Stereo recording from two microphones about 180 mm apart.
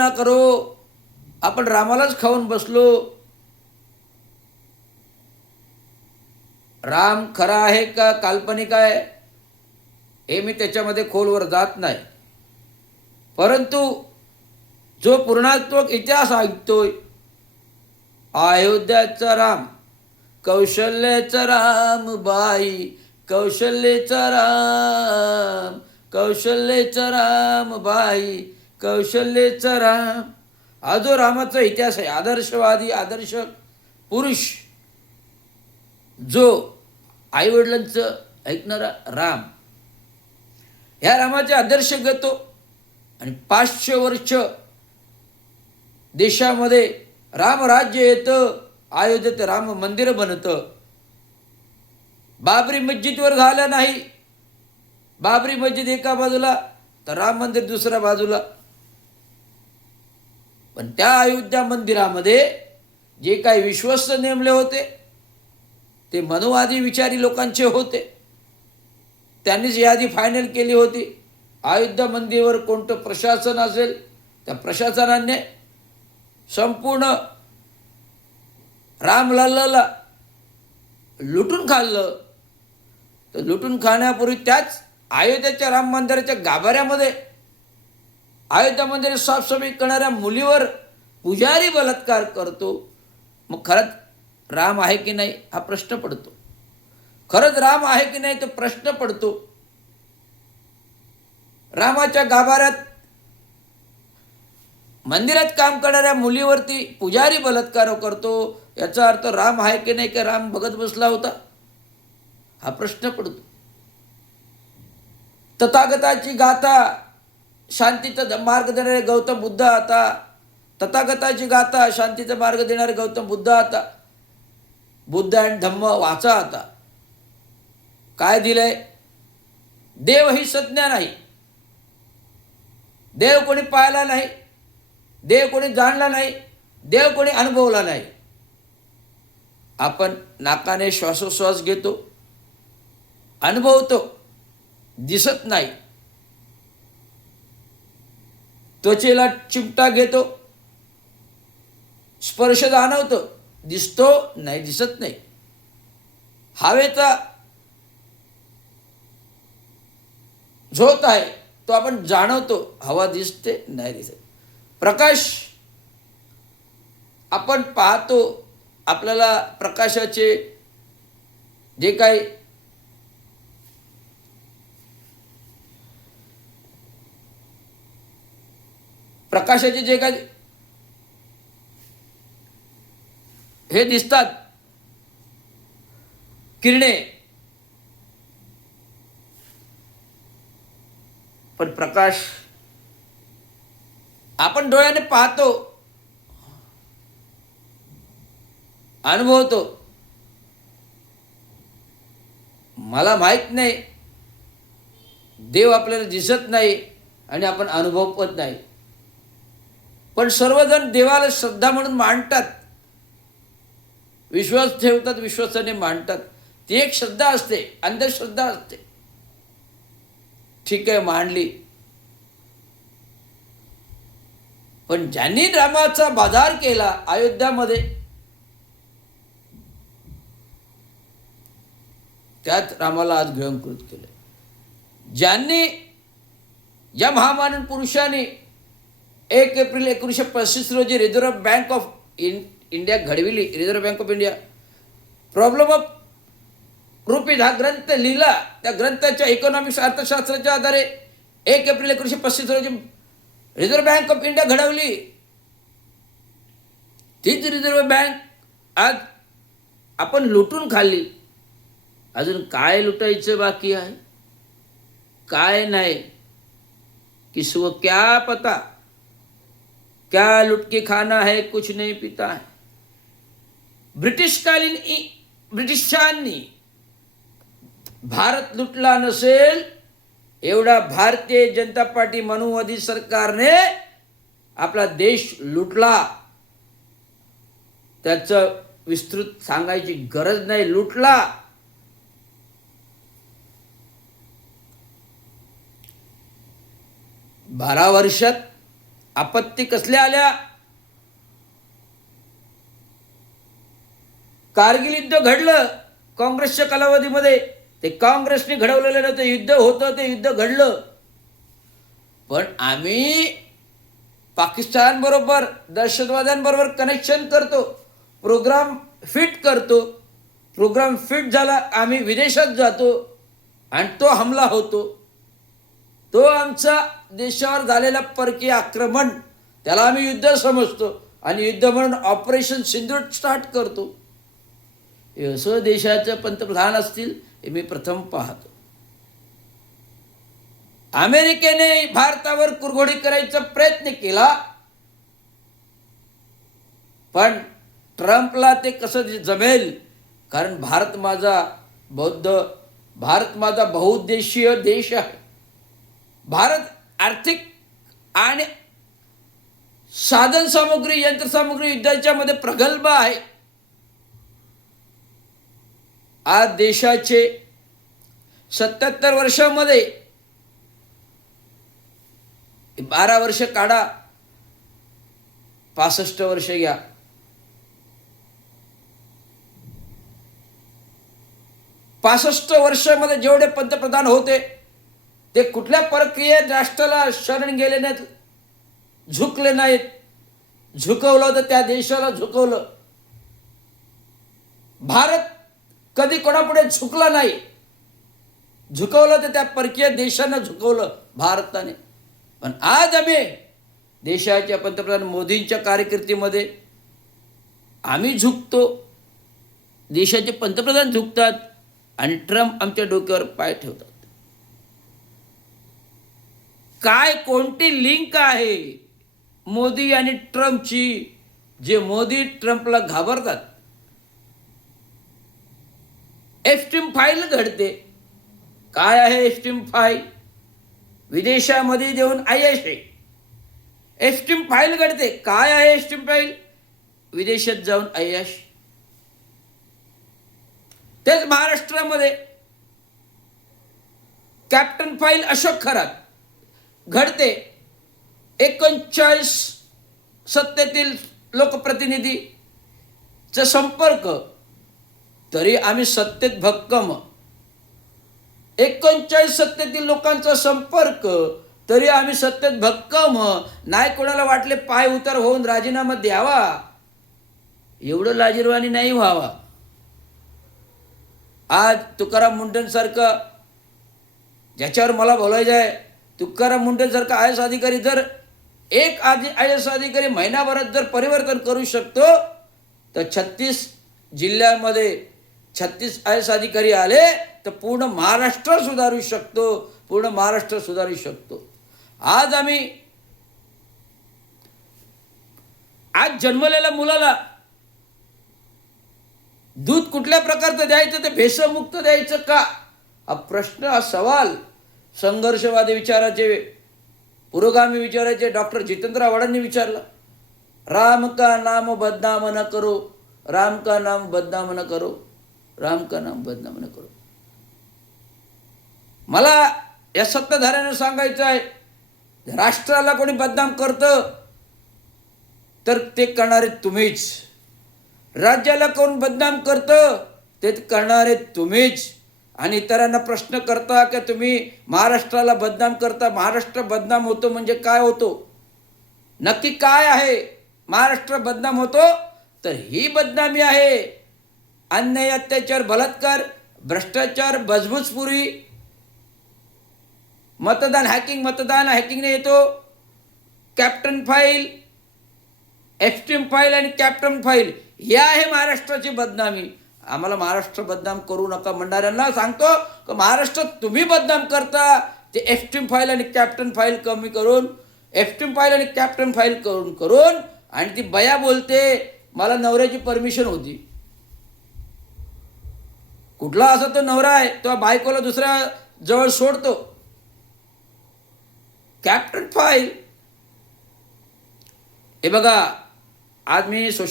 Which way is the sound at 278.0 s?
20° left (ahead or behind).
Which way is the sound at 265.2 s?
20° left (ahead or behind).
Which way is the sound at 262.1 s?
20° left (ahead or behind).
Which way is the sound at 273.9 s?
25° left (ahead or behind).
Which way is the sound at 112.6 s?
25° left (ahead or behind).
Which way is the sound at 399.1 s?
25° left (ahead or behind).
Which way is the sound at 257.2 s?
25° left (ahead or behind).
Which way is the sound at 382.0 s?
25° left (ahead or behind).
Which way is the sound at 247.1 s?
25° left (ahead or behind).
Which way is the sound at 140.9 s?
25° left (ahead or behind).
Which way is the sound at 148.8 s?
25° left (ahead or behind).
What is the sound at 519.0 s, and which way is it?
Speech, 25° left (ahead or behind).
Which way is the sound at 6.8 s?
20° left (ahead or behind).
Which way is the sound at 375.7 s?
20° left (ahead or behind).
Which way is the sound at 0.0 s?
25° left (ahead or behind).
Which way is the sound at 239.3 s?
25° left (ahead or behind).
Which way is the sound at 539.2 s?
25° left (ahead or behind).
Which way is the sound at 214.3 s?
25° left (ahead or behind).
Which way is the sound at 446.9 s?
20° left (ahead or behind).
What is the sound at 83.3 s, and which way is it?
Speech, 25° left (ahead or behind).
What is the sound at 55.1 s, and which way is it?
A man's voice, 20° left (ahead or behind).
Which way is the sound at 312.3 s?
25° left (ahead or behind).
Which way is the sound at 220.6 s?
25° left (ahead or behind).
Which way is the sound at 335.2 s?
20° left (ahead or behind).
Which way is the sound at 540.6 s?
25° left (ahead or behind).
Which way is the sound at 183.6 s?
25° left (ahead or behind).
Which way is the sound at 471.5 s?
25° left (ahead or behind).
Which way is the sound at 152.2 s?
25° left (ahead or behind).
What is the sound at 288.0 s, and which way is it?
Speech, 25° left (ahead or behind).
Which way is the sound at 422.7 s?
30° left (ahead or behind).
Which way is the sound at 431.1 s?
20° left (ahead or behind).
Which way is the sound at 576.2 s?
25° left (ahead or behind).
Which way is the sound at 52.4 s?
25° left (ahead or behind).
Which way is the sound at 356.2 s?
25° left (ahead or behind).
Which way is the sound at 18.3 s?
20° left (ahead or behind).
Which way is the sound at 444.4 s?
20° left (ahead or behind).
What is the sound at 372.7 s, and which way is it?
Speech, 25° left (ahead or behind).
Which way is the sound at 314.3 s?
25° left (ahead or behind).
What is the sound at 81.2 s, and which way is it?
Speech, 20° left (ahead or behind).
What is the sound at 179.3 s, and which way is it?
Speech, 25° left (ahead or behind).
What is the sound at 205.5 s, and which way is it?
A man's voice, 25° left (ahead or behind).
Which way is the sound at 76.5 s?
25° left (ahead or behind).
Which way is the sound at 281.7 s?
20° left (ahead or behind).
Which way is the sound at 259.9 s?
20° left (ahead or behind).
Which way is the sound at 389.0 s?
25° left (ahead or behind).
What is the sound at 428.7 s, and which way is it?
Speech, 20° left (ahead or behind).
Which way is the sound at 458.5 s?
25° left (ahead or behind).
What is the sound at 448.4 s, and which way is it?
A man's voice, 25° left (ahead or behind).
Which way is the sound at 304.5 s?
20° left (ahead or behind).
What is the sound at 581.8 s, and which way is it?
Speech, 20° left (ahead or behind).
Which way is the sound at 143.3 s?
25° left (ahead or behind).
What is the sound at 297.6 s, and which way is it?
Speech, 25° left (ahead or behind).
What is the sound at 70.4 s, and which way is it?
Speech, 25° left (ahead or behind).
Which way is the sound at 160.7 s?
25° left (ahead or behind).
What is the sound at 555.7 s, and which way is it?
Speech, 20° left (ahead or behind).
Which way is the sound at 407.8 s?
25° left (ahead or behind).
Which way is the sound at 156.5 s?
25° left (ahead or behind).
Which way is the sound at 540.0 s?
25° left (ahead or behind).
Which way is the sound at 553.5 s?
25° left (ahead or behind).